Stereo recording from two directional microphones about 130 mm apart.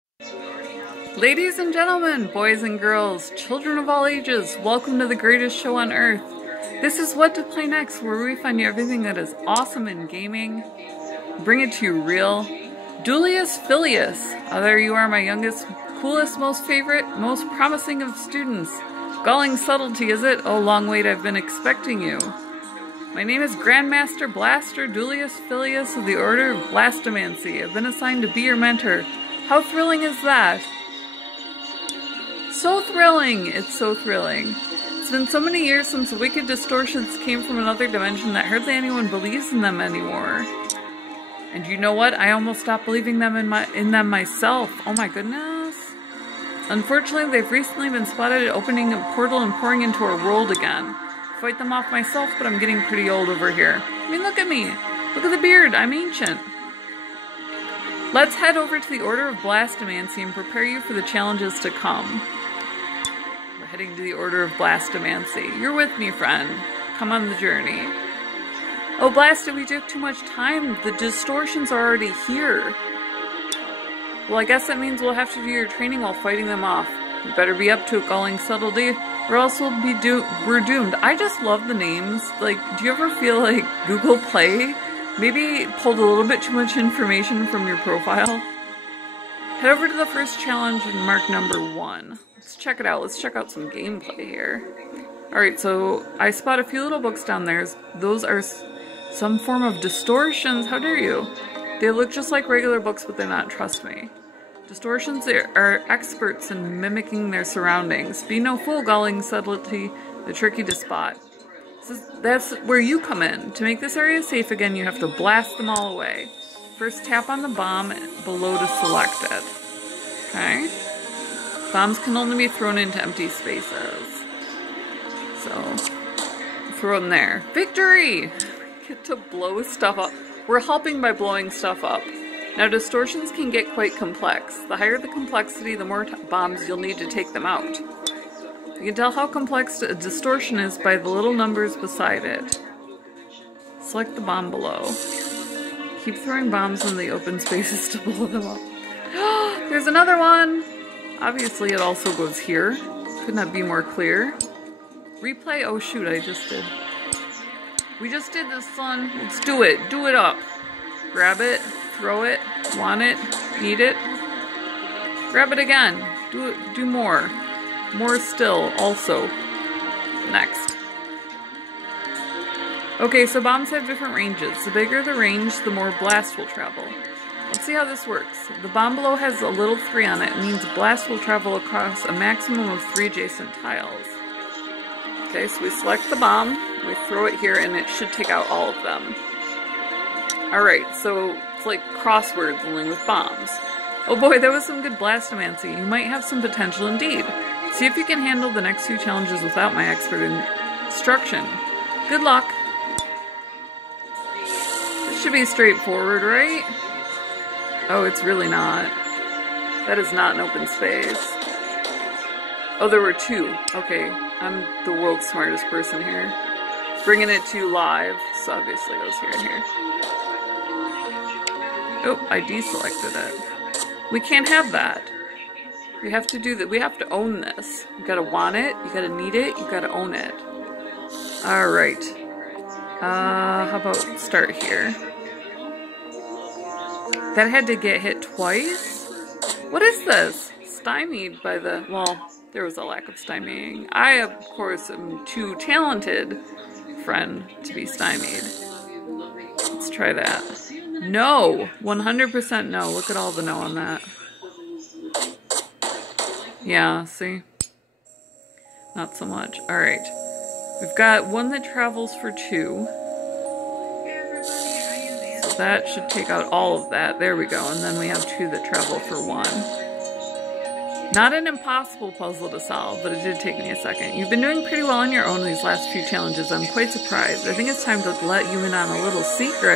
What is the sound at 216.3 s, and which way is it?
Music, 30° right (ahead or behind).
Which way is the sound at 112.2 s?
10° right (ahead or behind).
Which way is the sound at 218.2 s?
50° right (ahead or behind).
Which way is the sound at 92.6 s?
5° right (ahead or behind).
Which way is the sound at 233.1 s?
15° right (ahead or behind).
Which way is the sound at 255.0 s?
30° right (ahead or behind).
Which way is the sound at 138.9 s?
5° right (ahead or behind).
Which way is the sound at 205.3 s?
Centre (ahead or behind).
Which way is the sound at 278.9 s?
50° right (ahead or behind).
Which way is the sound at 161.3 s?
10° right (ahead or behind).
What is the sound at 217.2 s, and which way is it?
Speech, 10° right (ahead or behind).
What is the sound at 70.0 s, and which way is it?
Speech, 5° right (ahead or behind).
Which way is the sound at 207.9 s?
10° right (ahead or behind).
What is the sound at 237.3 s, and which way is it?
Speech, 10° right (ahead or behind).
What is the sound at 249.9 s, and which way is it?
Speech, 5° right (ahead or behind).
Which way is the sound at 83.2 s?
10° right (ahead or behind).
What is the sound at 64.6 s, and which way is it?
Speech, 10° right (ahead or behind).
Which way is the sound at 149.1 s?
10° right (ahead or behind).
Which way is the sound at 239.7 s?
10° right (ahead or behind).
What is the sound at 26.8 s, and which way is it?
Speech, 10° right (ahead or behind).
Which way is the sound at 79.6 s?
40° right (ahead or behind).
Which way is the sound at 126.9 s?
5° right (ahead or behind).